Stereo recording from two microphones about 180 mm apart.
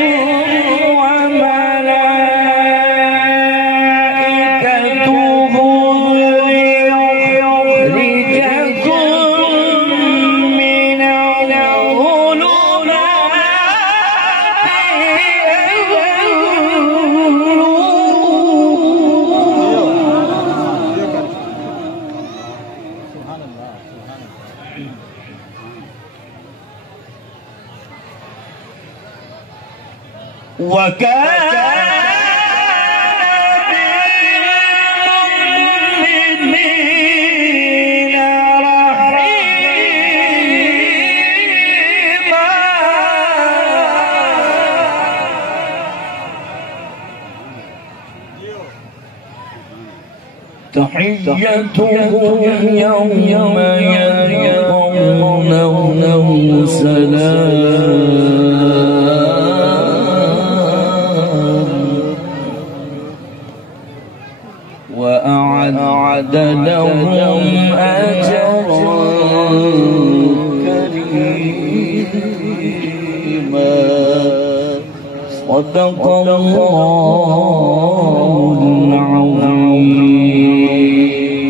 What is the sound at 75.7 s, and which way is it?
Mantra, 55° right (ahead or behind).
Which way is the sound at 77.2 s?
50° right (ahead or behind).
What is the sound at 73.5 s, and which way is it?
Mantra, 50° right (ahead or behind).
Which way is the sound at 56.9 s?
50° right (ahead or behind).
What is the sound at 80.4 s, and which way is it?
Mantra, 55° right (ahead or behind).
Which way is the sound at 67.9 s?
50° right (ahead or behind).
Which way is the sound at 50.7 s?
50° right (ahead or behind).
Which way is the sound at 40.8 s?
50° right (ahead or behind).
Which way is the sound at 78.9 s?
50° right (ahead or behind).